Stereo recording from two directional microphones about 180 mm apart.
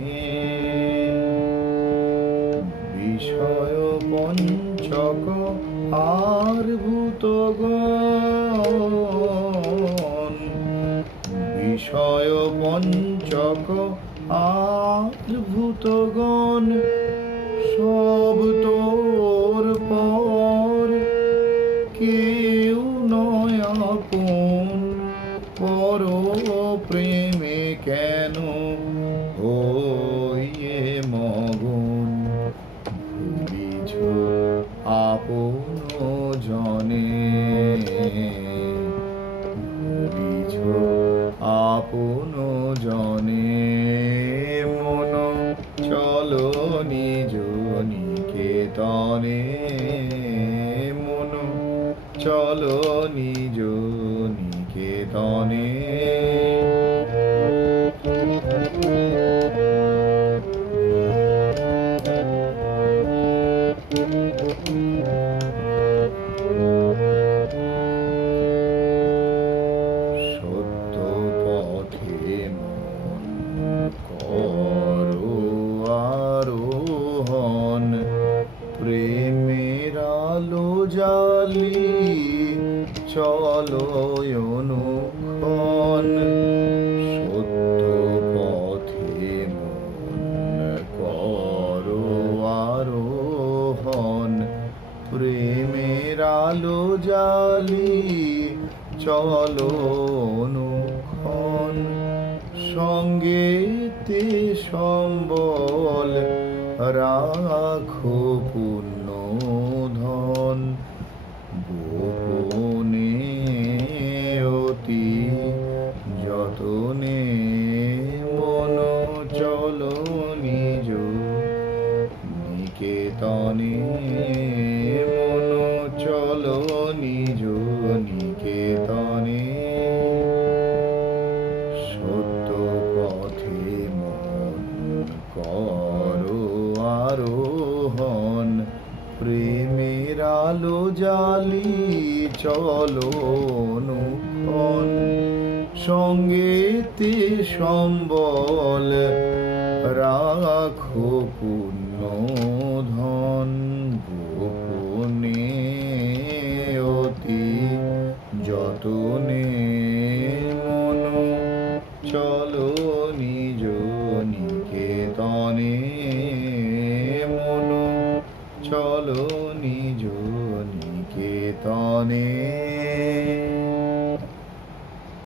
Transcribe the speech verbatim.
বিষয় পঞ্চক আর ভূতগণ, বিষয় পঞ্চক আর ভূতগণ সব তোর পর, কেউ নয় আপন পর প্রেমে কেন হইয়ে মগন। ভুলিছ আপন জনে, ভুলিছ আপন জনে, মন চল নিজ নিকেতনে, মন চল নিজ নিকেতনে। সত্য পথে মন করো আরোহণ, প্রেমের আলো জালি চলো অনুক্ষণ। সত্য পথে মন করো আরোহণ, প্রেমের আলো জালি চলো অনুক্ষণ। সঙ্গেতে সম্বল রাখো পুণ্য ধন, গোপনে অতি যতনে, মন চলো নিজ নিকেতনে, মন চলো নিজ নিকেতনে। সত্য পথে মন করো আরোহণ, প্রেমের আলো জালি চলো অনুক্ষণ। সঙ্গেতে সম্বল রাখো পুণ্য ধন, গোপনে অতি যতনে, মন চলো নিজ নিকেতনে, মন চলো নিজ নিকেতনে।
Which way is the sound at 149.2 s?
40° right (ahead or behind).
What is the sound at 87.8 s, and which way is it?
Music, 50° right (ahead or behind).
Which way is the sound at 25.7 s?
30° right (ahead or behind).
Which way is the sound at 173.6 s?
40° right (ahead or behind).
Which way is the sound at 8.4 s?
35° right (ahead or behind).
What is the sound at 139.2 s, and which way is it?
Mantra, 25° right (ahead or behind).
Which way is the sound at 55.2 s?
30° right (ahead or behind).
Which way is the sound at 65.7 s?
45° right (ahead or behind).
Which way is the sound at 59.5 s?
45° right (ahead or behind).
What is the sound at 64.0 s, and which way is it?
Music, 45° right (ahead or behind).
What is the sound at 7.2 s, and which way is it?
Mantra, 35° right (ahead or behind).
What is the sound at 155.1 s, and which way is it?
Mantra, 25° right (ahead or behind).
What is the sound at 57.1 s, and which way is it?
Music, 50° right (ahead or behind).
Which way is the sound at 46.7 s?
30° right (ahead or behind).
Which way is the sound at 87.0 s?
30° right (ahead or behind).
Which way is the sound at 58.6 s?
45° right (ahead or behind).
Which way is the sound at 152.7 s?
25° right (ahead or behind).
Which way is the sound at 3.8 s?
30° right (ahead or behind).